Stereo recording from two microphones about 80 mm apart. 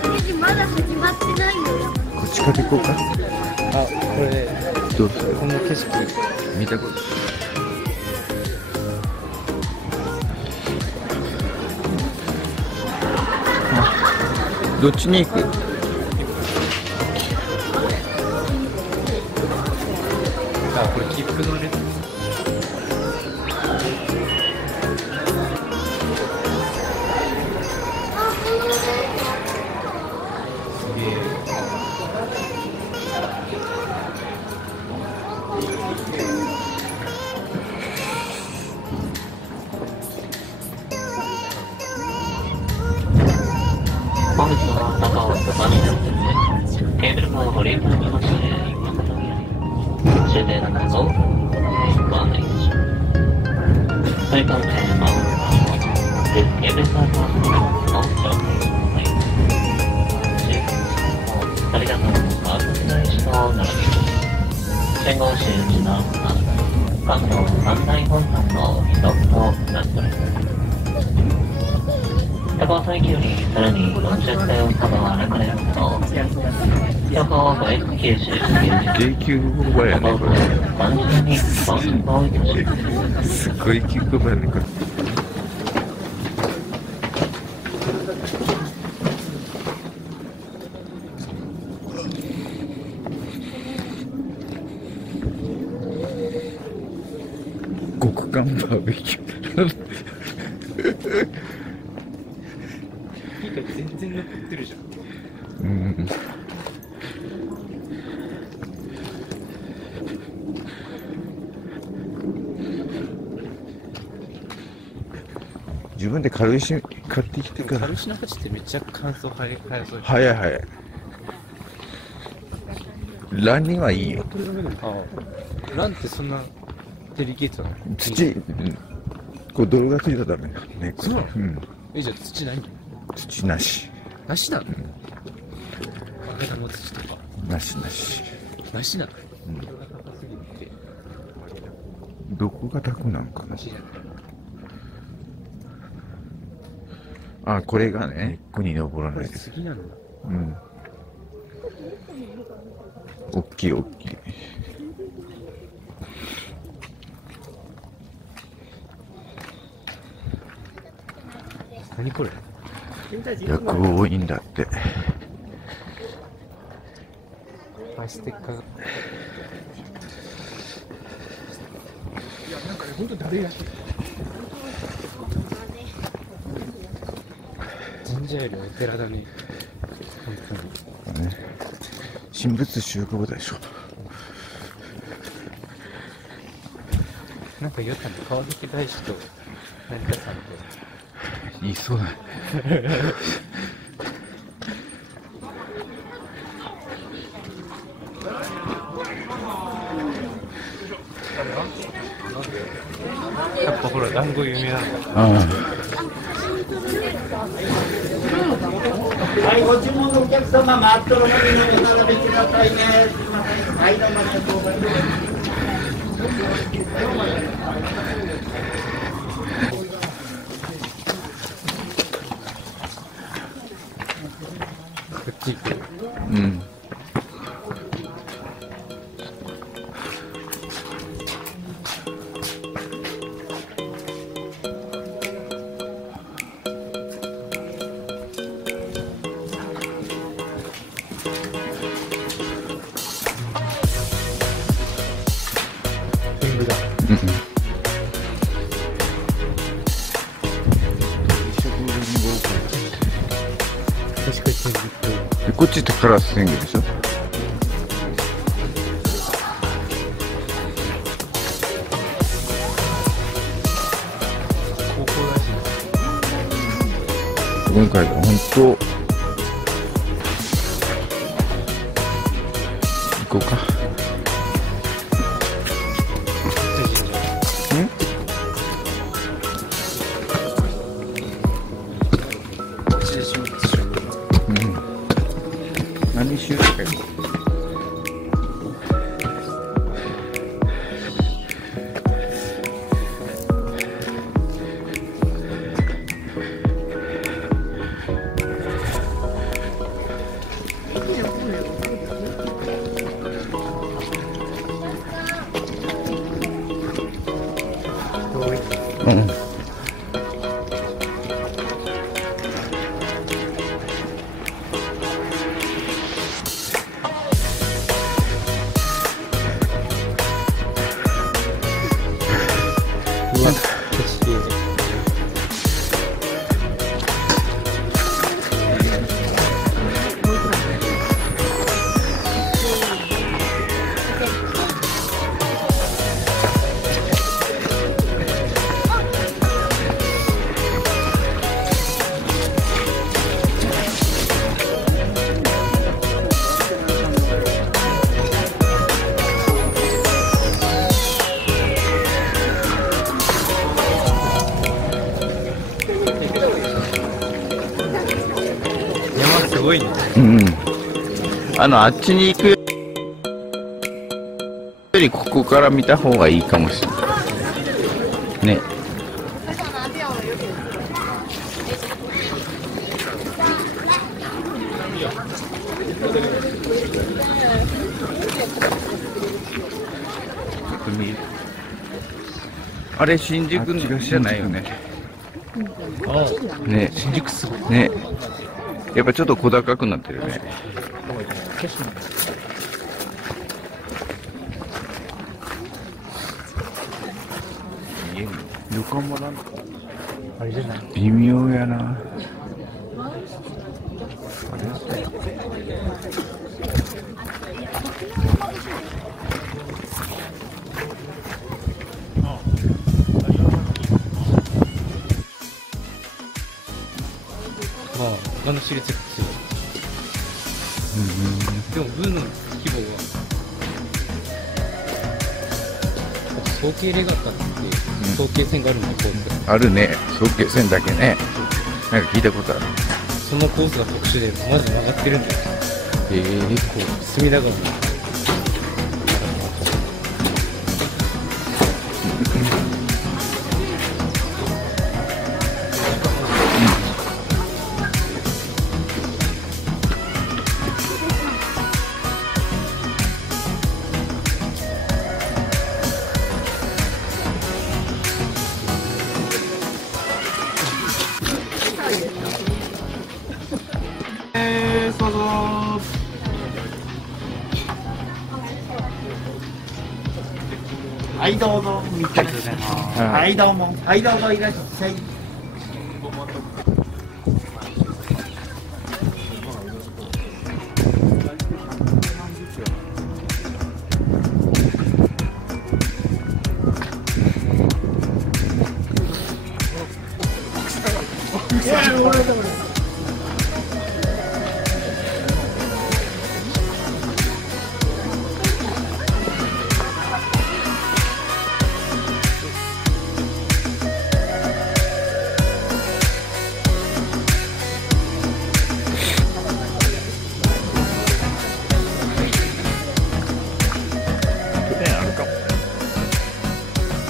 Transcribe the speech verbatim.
まだ始まってないよ。こっちから行こうか。あ、これどうする？この景色見たこと。どっちに行く？あ、これ切符の列。本日の中をお待ちのてテーブルもご利用にお待ちで終電の数をご案内いたします。それからテーマをテーブルサーバーの紹介を行います。ありがとうございます。の並び戦後周知の関東三大本山の一つとなっております。高尾駅よりさらによんじゅっせんほど歩かれると標高ごひゃくきゅうじゅうきゅうメートル高尾山さんじゅうに到着いたします。すっごい急勾配ねこれ。極寒バーベキュー全然残ってるじゃん。うん。自分で軽石買ってきてから。軽石の鉢ってめっちゃ乾燥早い早そう。早い早い。ランにはいいよ。ランってそんなデリケートなの？土、こう泥がついたらダメだね。そうなの？うん。え、じゃあ土ないの？土なし。なしなの？うん。赤の土とか。なしなし。なしなの？うん。どこが高なんかな？あ、これがね、ここに登らないです。杉なんだ。うん。大きい大きい。何これ？薬多いんだって。あ、ステッカーが。いや、なんかね、ほんとだるいらしい。神社よりお寺だね。本当に。ね、神仏集合でしょ。なんか言ったの、川崎大師と成田さんと。いそうだね。やっぱほら団子有名なんだ。ああ。はい、ご注文のお客様、マットの上にお並べくださいね。すみません。はい、どうもありがとうございます。うん。天狗だ。うん。確かに天狗って。こっちってカラス天狗でしょ。 今回は本当行こうか。ん？うん。何しようか。うん。うわ、景色。すごいね。うん。あのあっちに行くよりここから見た方がいいかもしれないね。あれ新宿じゃないよね。ね、新宿すごいね。やっぱちょっと小高くなってるね。旅館もなんかあれじゃない？微妙やな。まあ他の私立が強い。でも部の規模は早慶レガタって早慶線があるのコースあるね。早慶線だけね。なんか聞いたことある。そのコースが特殊でまず曲がってるんだよ。ええー、こう隅田川のどうぞー。はいどうぞ。みたいでございます。はいどうも。はいどうぞいらっしゃい。いや俺だ俺。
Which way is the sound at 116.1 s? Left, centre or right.
Centre.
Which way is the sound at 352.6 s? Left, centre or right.
Centre.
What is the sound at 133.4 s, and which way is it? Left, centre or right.
Speech, left.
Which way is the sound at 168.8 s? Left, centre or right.
Centre.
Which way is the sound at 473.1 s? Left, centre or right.
Right.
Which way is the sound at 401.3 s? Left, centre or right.
Right.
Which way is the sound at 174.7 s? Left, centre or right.
Centre.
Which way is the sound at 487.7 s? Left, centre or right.
Centre.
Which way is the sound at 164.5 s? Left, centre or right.
Centre.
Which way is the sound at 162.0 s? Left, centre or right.
Left.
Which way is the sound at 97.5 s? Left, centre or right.
Centre.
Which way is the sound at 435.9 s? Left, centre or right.
Centre.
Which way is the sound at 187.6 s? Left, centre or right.
Left.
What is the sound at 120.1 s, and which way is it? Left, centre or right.
Speech, left.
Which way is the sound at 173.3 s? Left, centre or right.
Right.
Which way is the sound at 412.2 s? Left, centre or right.
Centre.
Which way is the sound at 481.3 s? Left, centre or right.
Centre.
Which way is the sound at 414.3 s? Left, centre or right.
Centre.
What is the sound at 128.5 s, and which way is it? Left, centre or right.
Speech, left.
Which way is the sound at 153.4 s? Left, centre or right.
Centre.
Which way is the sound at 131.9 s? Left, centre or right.
Left.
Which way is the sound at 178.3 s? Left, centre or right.
Left.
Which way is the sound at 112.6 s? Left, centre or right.
Centre.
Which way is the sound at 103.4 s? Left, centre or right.
Centre.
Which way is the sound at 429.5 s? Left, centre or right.
Centre.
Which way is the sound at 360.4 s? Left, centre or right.
Centre.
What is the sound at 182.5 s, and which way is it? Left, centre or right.
Speech, centre.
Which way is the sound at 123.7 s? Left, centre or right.
Centre.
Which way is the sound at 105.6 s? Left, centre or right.
Centre.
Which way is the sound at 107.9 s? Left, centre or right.
Centre.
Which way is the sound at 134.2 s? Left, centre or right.
Left.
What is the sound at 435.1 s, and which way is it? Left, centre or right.
Speech, right.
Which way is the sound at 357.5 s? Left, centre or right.
Centre.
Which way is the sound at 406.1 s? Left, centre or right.
Left.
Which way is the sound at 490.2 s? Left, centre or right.
Centre.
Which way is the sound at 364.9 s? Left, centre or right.
Centre.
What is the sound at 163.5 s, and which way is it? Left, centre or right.
Speech, centre.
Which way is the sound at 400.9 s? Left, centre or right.
Centre.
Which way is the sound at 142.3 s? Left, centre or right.
Left.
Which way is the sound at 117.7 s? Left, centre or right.
Left.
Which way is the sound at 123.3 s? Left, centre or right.
Centre.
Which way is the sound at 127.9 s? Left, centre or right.
Centre.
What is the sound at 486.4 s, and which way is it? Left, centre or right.
Music, centre.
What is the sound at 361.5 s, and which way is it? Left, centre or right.
Speech, centre.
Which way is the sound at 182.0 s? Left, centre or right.
Centre.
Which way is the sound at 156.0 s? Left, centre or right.
Centre.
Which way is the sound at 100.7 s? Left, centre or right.
Centre.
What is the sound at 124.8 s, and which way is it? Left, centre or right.
Speech, left.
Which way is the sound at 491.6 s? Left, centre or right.
Centre.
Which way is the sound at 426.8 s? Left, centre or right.
Right.